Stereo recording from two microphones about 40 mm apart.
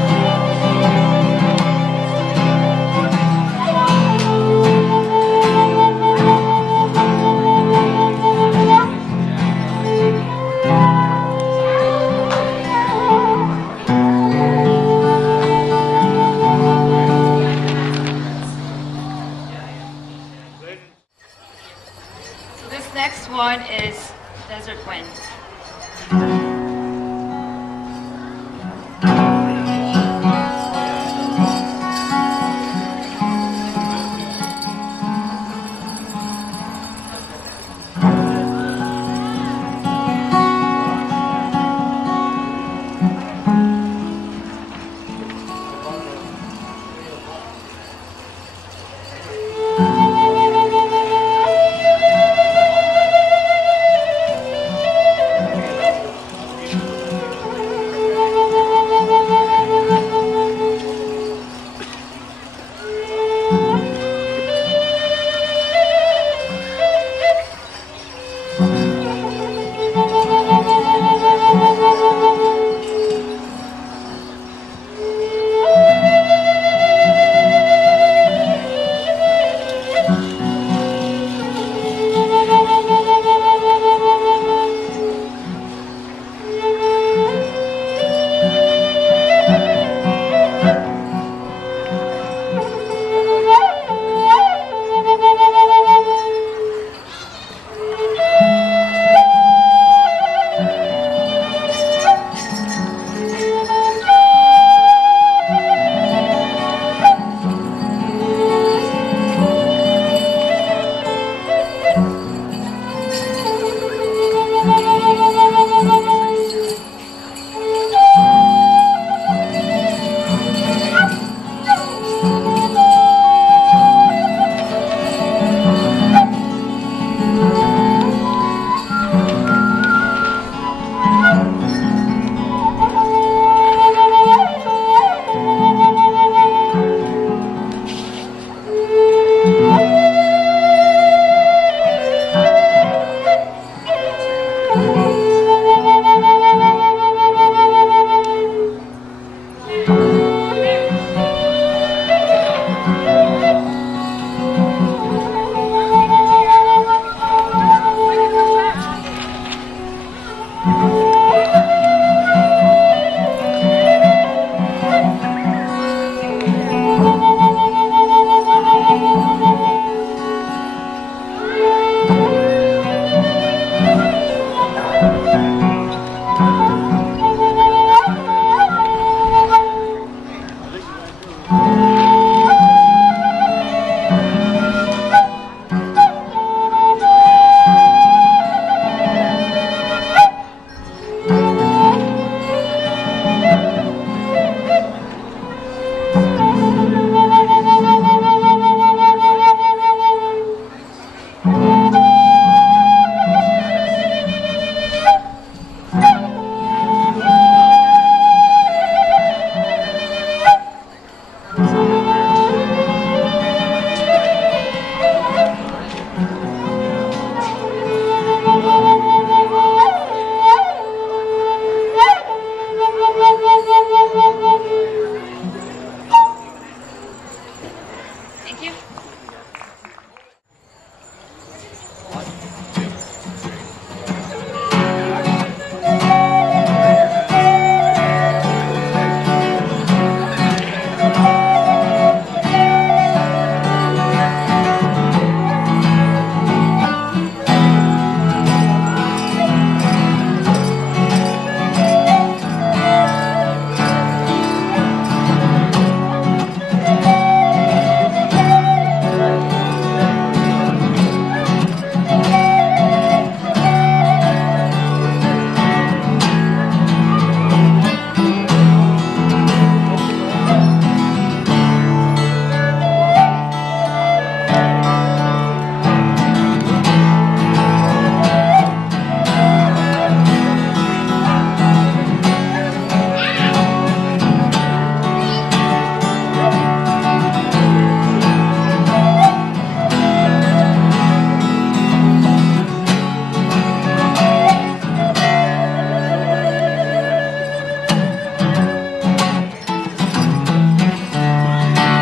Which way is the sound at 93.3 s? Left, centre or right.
Right.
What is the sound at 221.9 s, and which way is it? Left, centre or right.
Music, right.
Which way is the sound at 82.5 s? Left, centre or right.
Right.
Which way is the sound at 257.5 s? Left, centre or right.
Centre.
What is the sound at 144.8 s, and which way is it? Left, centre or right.
Music, centre.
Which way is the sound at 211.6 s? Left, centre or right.
Centre.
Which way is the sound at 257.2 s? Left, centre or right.
Right.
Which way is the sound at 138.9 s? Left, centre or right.
Right.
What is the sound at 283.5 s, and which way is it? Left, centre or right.
Music, centre.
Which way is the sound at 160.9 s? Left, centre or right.
Right.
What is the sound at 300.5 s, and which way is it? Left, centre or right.
Music, centre.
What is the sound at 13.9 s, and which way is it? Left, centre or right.
Music, left.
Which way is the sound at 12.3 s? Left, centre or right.
Centre.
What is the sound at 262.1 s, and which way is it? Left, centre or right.
Music, centre.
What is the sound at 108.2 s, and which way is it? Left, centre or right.
Music, centre.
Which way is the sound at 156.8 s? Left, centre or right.
Right.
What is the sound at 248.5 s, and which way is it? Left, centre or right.
Music, centre.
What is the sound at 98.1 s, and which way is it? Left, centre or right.
Music, right.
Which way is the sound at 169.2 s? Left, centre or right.
Centre.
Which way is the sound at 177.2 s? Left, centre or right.
Right.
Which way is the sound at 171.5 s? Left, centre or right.
Right.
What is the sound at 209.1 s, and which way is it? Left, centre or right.
Music, centre.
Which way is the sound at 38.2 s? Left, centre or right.
Left.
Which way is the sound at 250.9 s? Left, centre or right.
Centre.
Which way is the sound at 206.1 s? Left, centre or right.
Right.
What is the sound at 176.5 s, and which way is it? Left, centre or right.
Music, centre.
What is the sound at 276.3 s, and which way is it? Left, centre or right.
Music, centre.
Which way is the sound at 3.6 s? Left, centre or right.
Centre.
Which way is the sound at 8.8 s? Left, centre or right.
Centre.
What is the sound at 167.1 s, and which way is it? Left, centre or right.
Music, right.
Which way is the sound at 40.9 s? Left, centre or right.
Centre.